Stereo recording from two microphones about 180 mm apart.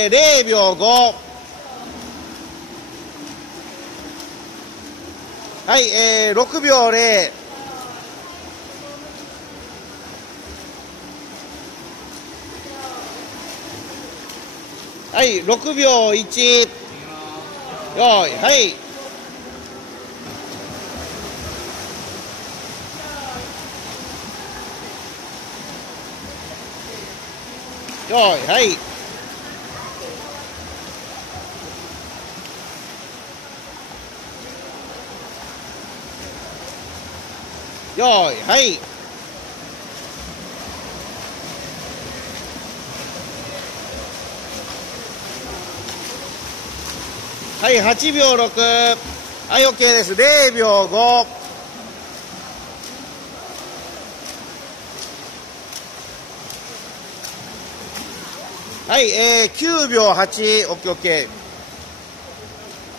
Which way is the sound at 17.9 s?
40° left (ahead or behind).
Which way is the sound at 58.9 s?
35° left (ahead or behind).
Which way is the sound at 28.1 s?
40° left (ahead or behind).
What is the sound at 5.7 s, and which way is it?
Speech, 25° left (ahead or behind).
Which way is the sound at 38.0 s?
40° left (ahead or behind).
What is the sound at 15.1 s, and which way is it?
Speech, 35° left (ahead or behind).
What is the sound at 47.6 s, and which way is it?
Speech, 40° left (ahead or behind).